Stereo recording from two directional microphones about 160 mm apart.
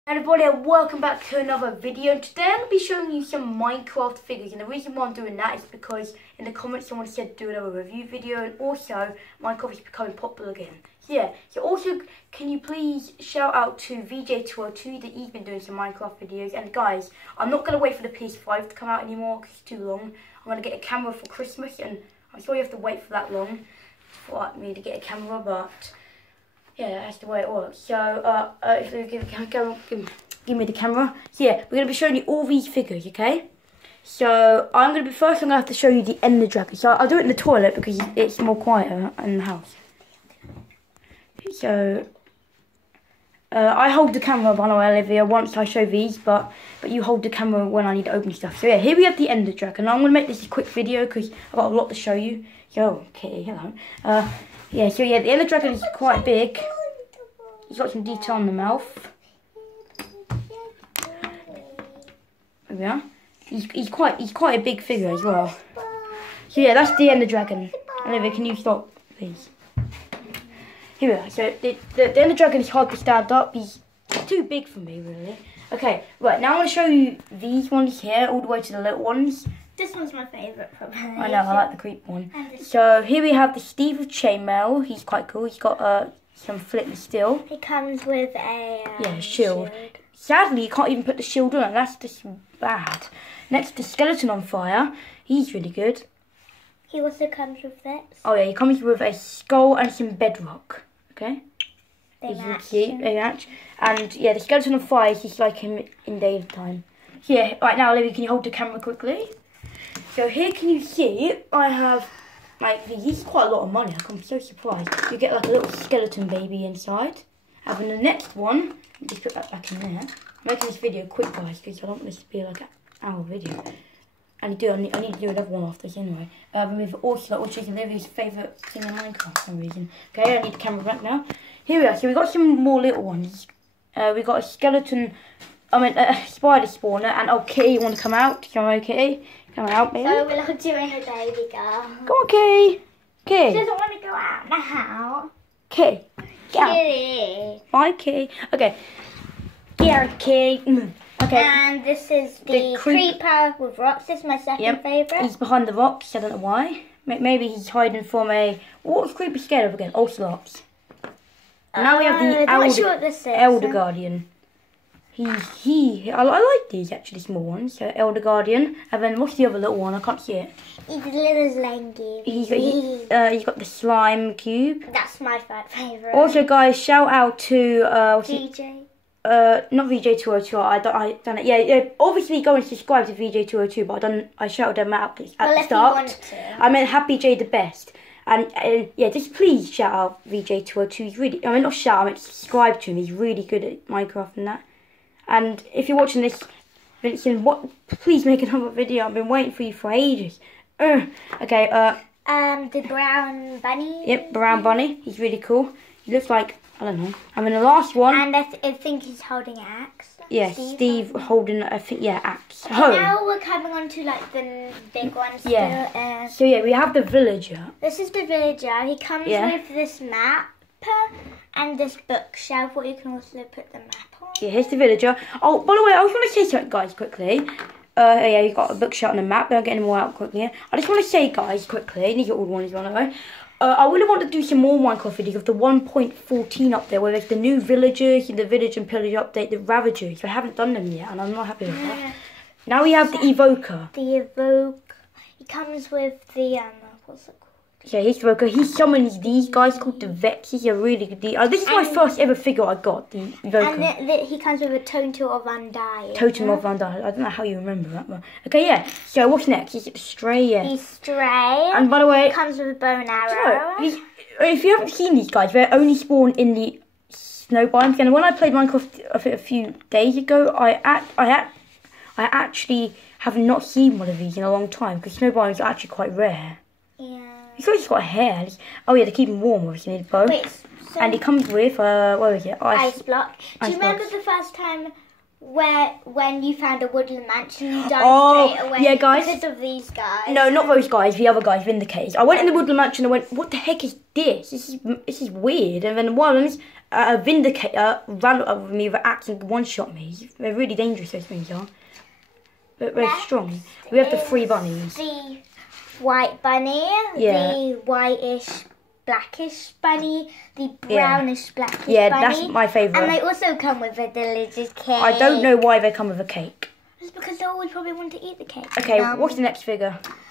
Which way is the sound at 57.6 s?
10° left (ahead or behind).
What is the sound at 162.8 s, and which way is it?
A woman's voice, 35° left (ahead or behind).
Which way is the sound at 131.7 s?
15° right (ahead or behind).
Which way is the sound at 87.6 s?
35° left (ahead or behind).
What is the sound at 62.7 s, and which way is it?
Speech, 10° left (ahead or behind).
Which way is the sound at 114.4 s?
45° right (ahead or behind).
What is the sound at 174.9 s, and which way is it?
A woman's voice, 40° left (ahead or behind).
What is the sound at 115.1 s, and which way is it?
Speech, 50° right (ahead or behind).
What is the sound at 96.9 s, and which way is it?
Speech, 45° left (ahead or behind).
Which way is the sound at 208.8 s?
25° left (ahead or behind).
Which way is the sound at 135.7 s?
Centre (ahead or behind).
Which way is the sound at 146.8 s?
40° left (ahead or behind).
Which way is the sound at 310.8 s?
5° left (ahead or behind).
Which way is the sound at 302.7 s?
5° left (ahead or behind).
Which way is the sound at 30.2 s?
45° left (ahead or behind).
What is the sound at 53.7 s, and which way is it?
A woman's voice, 15° left (ahead or behind).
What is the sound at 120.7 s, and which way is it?
Speech, 50° right (ahead or behind).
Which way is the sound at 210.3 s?
5° left (ahead or behind).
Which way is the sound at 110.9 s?
45° right (ahead or behind).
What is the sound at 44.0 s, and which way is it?
Speech, 15° right (ahead or behind).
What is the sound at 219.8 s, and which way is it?
Speech, 45° left (ahead or behind).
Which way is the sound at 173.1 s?
5° left (ahead or behind).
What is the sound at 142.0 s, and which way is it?
A woman's voice, 10° left (ahead or behind).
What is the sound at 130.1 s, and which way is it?
Speech, 50° right (ahead or behind).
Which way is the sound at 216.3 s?
5° left (ahead or behind).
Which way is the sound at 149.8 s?
5° left (ahead or behind).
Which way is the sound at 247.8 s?
10° left (ahead or behind).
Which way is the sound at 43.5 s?
5° left (ahead or behind).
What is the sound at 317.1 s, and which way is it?
A woman's voice, 25° left (ahead or behind).